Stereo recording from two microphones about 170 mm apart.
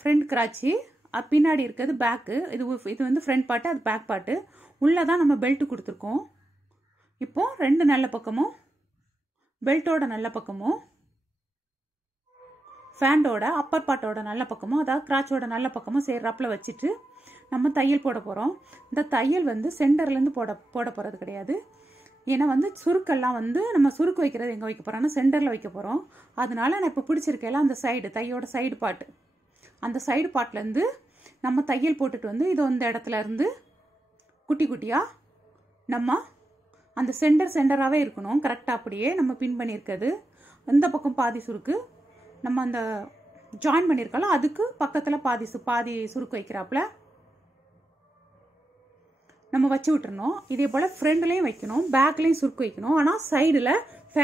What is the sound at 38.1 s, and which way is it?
Speech, centre (ahead or behind).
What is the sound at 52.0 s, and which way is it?
Speech, 15° right (ahead or behind).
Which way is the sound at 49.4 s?
10° right (ahead or behind).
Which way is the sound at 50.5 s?
15° right (ahead or behind).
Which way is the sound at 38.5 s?
10° right (ahead or behind).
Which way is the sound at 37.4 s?
15° right (ahead or behind).